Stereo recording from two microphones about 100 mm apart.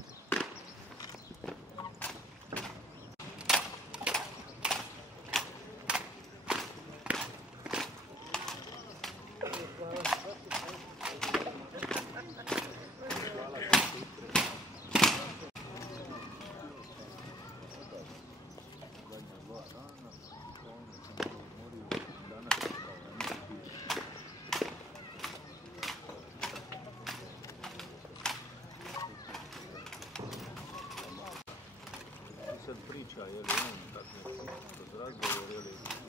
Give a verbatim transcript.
Priča, je li on, tako kroz razgovor, je li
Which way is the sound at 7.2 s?
Centre (ahead or behind).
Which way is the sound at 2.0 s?
15° left (ahead or behind).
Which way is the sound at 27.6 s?
5° left (ahead or behind).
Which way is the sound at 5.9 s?
10° right (ahead or behind).